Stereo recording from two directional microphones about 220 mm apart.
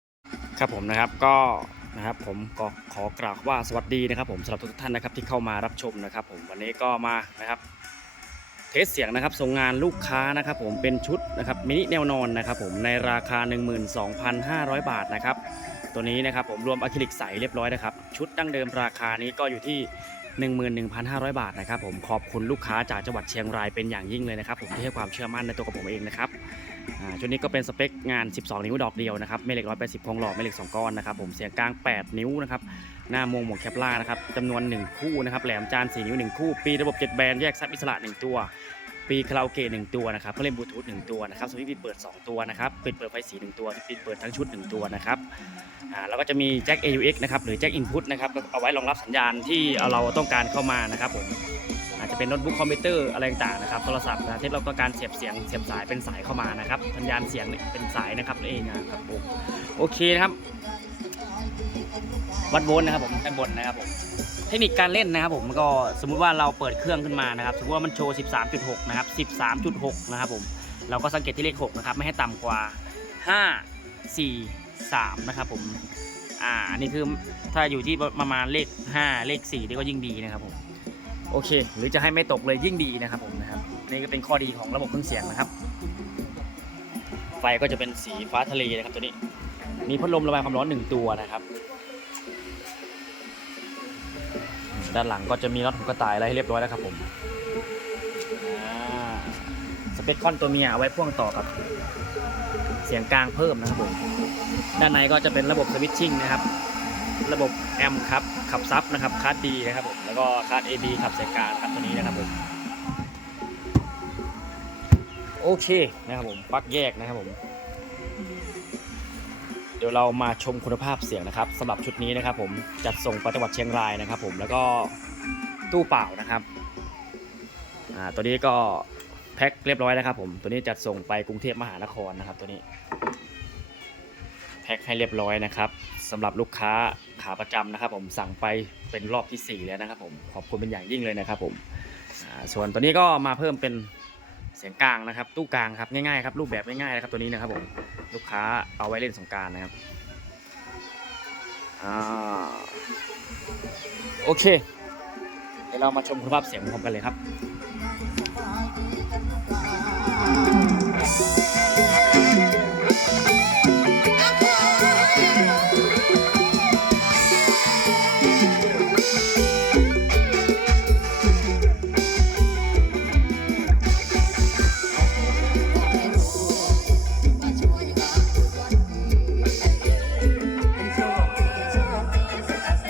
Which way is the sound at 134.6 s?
5° right (ahead or behind).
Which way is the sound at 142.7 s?
10° right (ahead or behind).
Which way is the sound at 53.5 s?
5° right (ahead or behind).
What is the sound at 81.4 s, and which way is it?
Speech, 20° right (ahead or behind).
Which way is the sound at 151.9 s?
Centre (ahead or behind).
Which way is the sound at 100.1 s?
15° right (ahead or behind).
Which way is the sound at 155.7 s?
15° right (ahead or behind).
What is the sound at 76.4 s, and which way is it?
Speech, centre (ahead or behind).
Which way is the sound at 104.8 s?
25° right (ahead or behind).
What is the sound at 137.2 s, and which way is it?
Speech, 5° right (ahead or behind).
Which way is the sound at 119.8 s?
5° right (ahead or behind).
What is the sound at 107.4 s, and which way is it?
Speech, 10° right (ahead or behind).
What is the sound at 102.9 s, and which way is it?
Speech, 10° right (ahead or behind).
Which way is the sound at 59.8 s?
5° left (ahead or behind).